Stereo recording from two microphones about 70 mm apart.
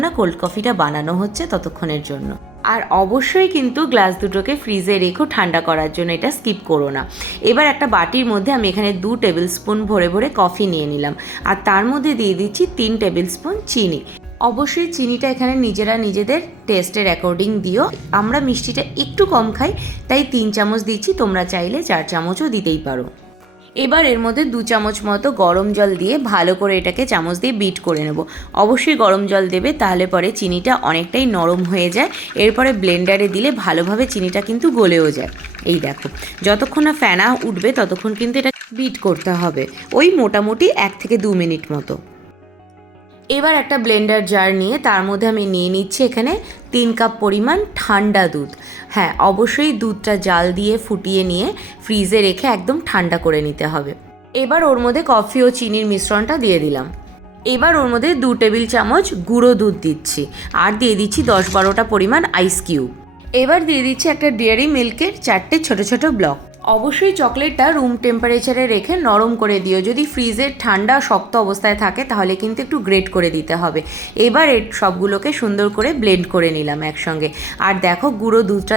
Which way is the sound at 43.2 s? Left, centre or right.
Right.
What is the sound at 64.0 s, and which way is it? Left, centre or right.
A woman's voice, right.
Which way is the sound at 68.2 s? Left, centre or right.
Right.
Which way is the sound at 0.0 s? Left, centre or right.
Right.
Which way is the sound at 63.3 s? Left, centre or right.
Right.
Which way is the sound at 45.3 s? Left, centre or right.
Right.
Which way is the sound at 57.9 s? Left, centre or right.
Right.